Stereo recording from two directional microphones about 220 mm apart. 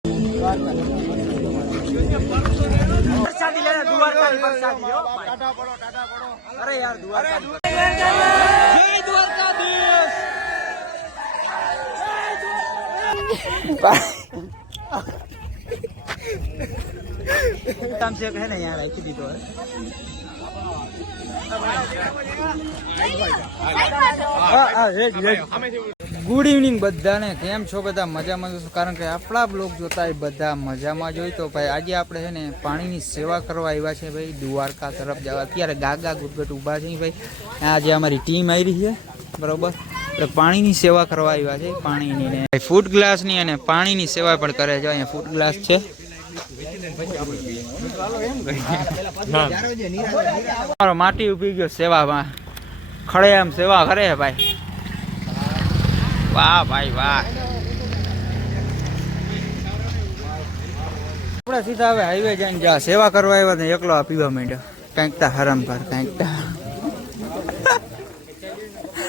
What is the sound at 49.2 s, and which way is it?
Speech, 20° left (ahead or behind).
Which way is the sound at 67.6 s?
20° left (ahead or behind).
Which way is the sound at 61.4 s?
5° right (ahead or behind).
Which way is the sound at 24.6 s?
15° left (ahead or behind).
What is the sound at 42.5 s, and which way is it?
A man's voice, centre (ahead or behind).